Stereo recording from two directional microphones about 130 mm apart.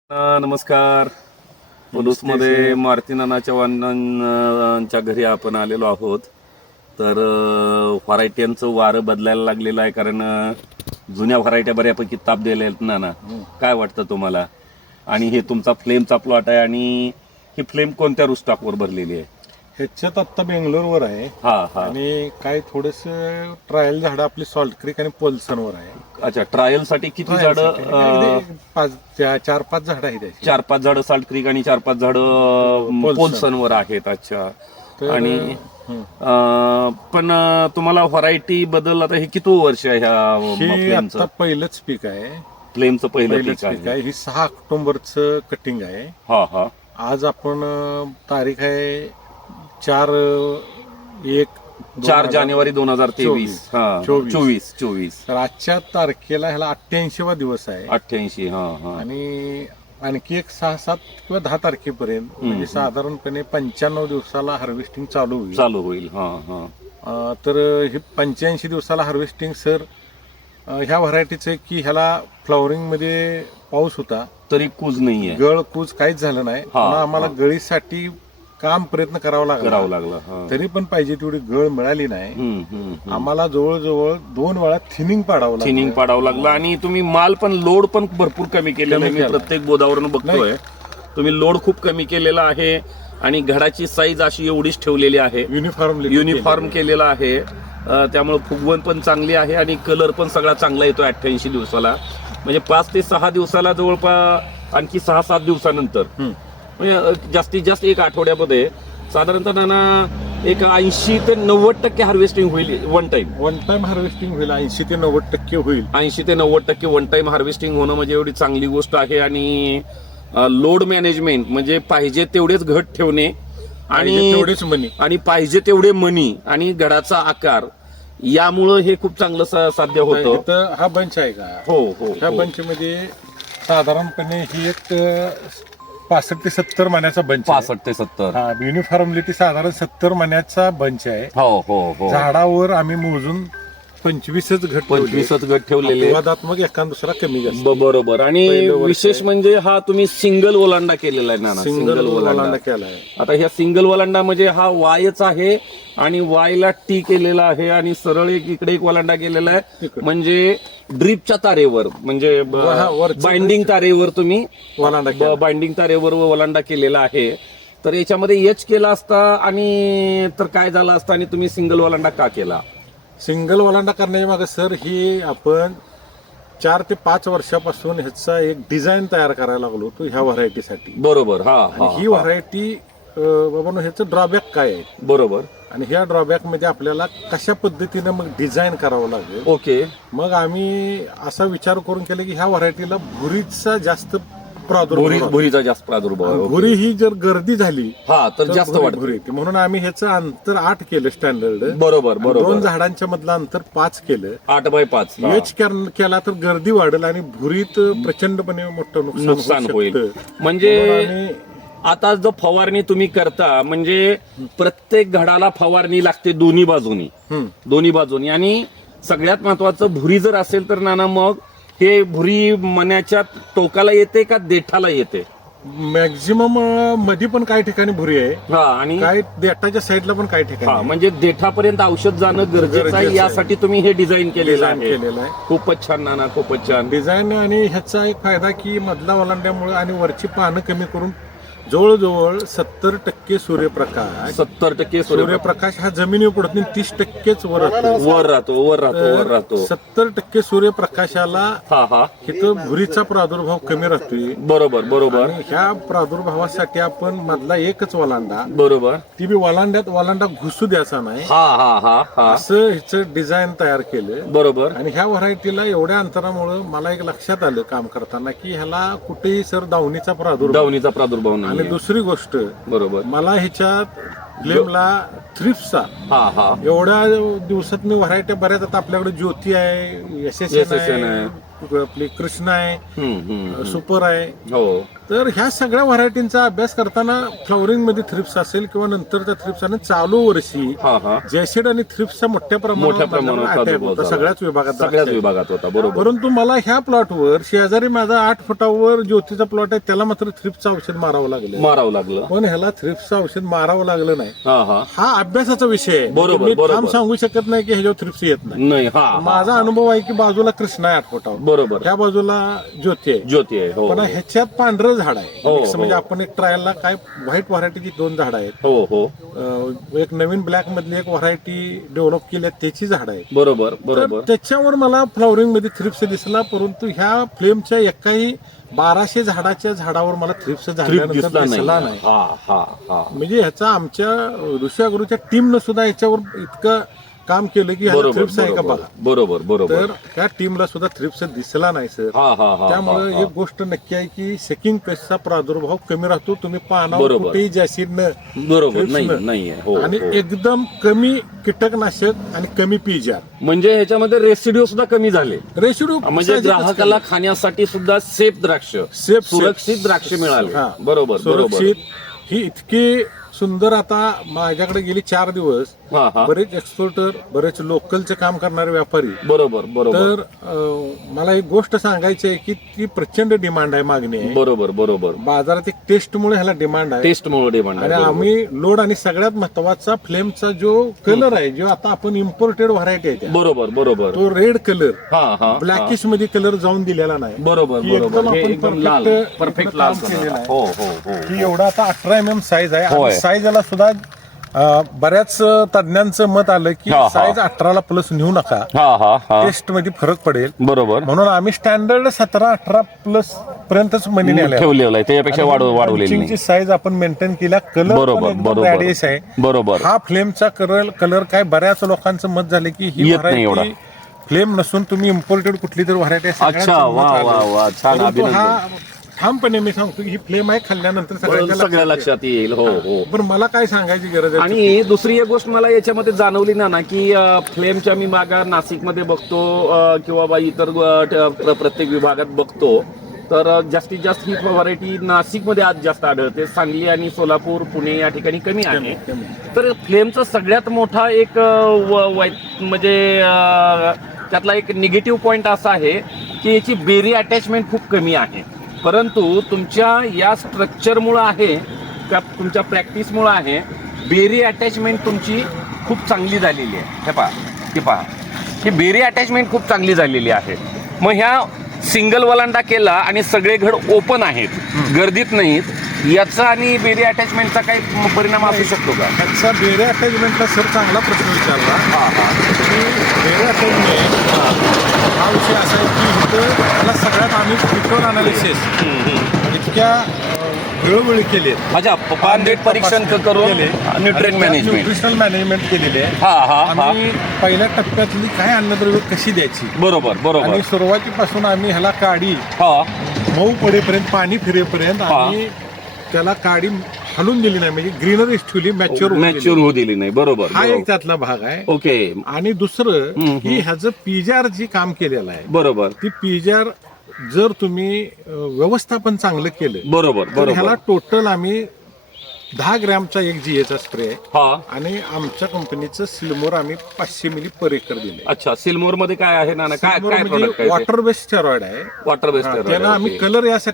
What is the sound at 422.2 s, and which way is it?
Speech, 30° right (ahead or behind).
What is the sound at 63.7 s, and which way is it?
Speech, 35° right (ahead or behind).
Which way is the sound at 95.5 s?
25° right (ahead or behind).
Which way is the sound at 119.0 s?
30° right (ahead or behind).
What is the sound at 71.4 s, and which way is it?
Speech, 25° right (ahead or behind).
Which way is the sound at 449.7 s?
30° right (ahead or behind).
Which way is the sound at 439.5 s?
20° right (ahead or behind).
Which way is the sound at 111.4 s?
25° right (ahead or behind).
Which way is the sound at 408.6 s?
15° right (ahead or behind).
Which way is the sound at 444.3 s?
25° right (ahead or behind).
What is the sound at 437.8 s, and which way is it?
Speech, 30° right (ahead or behind).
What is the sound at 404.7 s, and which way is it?
Speech, 30° right (ahead or behind).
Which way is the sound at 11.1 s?
25° right (ahead or behind).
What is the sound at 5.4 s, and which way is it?
Speech, 25° right (ahead or behind).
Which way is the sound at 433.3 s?
30° right (ahead or behind).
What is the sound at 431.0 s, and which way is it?
Speech, 30° right (ahead or behind).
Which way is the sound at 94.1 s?
30° right (ahead or behind).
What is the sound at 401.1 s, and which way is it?
A man's voice, 20° right (ahead or behind).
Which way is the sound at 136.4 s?
25° right (ahead or behind).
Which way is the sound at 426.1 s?
30° right (ahead or behind).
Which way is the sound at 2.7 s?
25° right (ahead or behind).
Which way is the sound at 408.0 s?
30° right (ahead or behind).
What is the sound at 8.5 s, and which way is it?
Speech, 25° right (ahead or behind).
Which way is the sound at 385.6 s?
35° right (ahead or behind).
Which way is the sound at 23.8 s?
25° right (ahead or behind).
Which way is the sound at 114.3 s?
30° right (ahead or behind).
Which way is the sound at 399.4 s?
20° right (ahead or behind).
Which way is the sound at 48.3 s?
25° right (ahead or behind).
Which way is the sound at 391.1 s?
20° right (ahead or behind).